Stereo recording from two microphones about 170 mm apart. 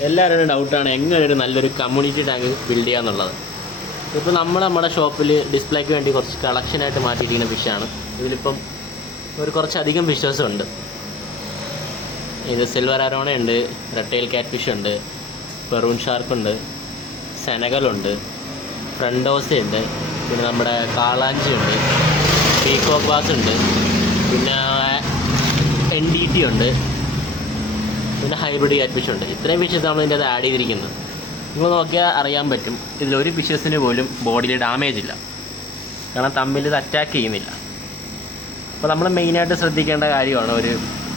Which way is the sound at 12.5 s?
30° left (ahead or behind).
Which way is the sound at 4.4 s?
30° left (ahead or behind).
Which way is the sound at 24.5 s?
35° left (ahead or behind).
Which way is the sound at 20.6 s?
25° left (ahead or behind).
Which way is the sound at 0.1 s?
45° left (ahead or behind).